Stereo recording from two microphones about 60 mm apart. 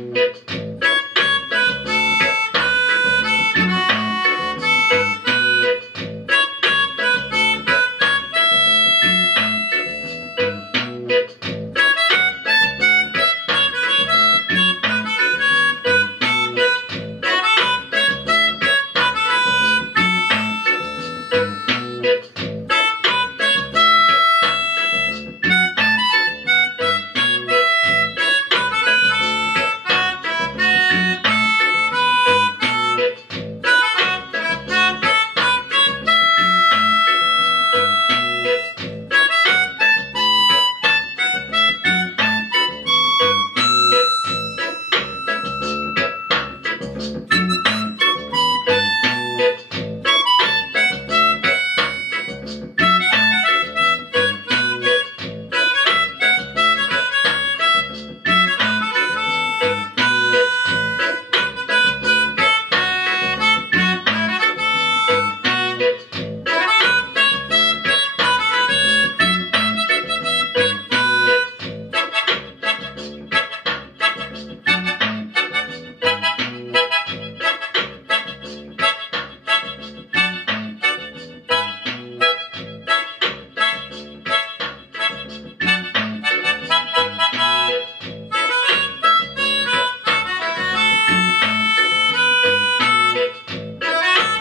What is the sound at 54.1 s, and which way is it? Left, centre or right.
Harmonica, centre.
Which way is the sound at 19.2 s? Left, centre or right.
Centre.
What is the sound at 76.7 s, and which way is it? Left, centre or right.
Harmonica, centre.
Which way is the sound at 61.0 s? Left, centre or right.
Centre.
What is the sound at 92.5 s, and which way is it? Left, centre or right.
Music, centre.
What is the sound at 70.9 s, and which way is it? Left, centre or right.
Music, centre.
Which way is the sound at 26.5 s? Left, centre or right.
Centre.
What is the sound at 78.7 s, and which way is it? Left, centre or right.
Music, centre.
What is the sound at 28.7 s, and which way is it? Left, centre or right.
Accordion, centre.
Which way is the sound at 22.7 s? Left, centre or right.
Centre.